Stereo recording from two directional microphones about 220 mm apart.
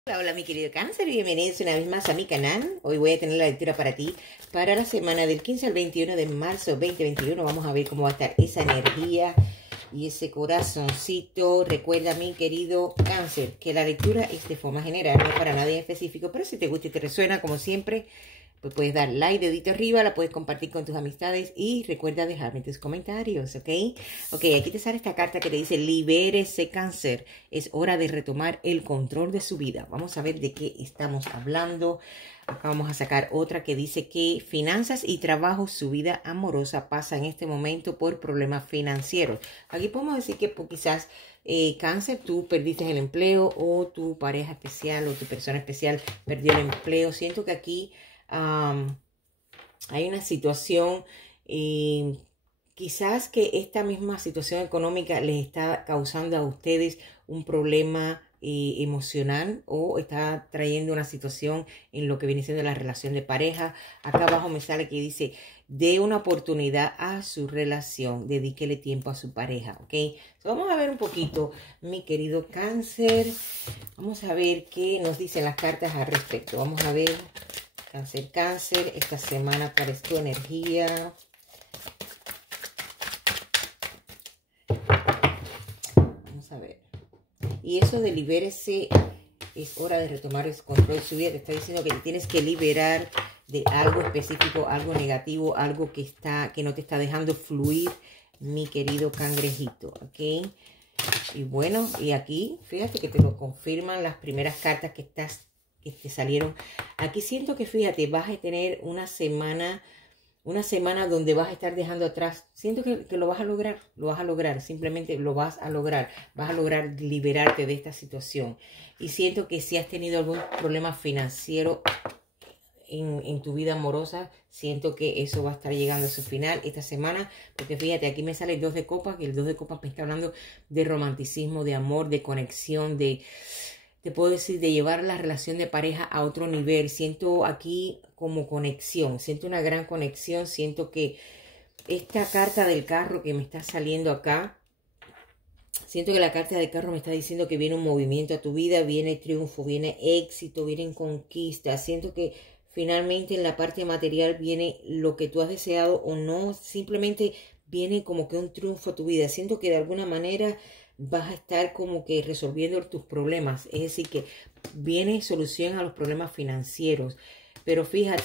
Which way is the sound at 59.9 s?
35° right (ahead or behind).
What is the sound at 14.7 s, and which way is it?
Speech, 40° right (ahead or behind).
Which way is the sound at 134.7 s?
35° right (ahead or behind).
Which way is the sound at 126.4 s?
40° right (ahead or behind).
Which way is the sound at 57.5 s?
35° right (ahead or behind).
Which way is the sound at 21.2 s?
35° right (ahead or behind).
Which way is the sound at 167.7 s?
35° right (ahead or behind).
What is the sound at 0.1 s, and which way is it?
Speech, 45° right (ahead or behind).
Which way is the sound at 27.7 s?
35° right (ahead or behind).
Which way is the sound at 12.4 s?
40° right (ahead or behind).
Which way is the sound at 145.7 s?
45° right (ahead or behind).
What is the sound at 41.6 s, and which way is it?
Speech, 35° right (ahead or behind).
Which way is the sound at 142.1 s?
40° right (ahead or behind).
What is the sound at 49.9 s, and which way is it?
Speech, 30° right (ahead or behind).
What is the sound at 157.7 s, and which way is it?
Speech, 40° right (ahead or behind).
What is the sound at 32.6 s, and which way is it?
Speech, 40° right (ahead or behind).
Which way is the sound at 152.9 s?
40° right (ahead or behind).